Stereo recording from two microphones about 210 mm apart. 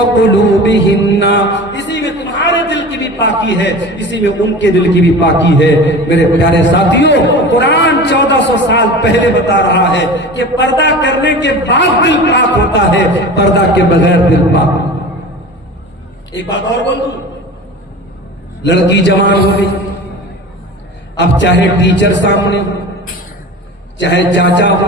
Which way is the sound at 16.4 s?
60° left (ahead or behind).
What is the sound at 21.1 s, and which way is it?
A man's voice, 60° left (ahead or behind).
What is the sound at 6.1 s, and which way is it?
A man's voice, 60° left (ahead or behind).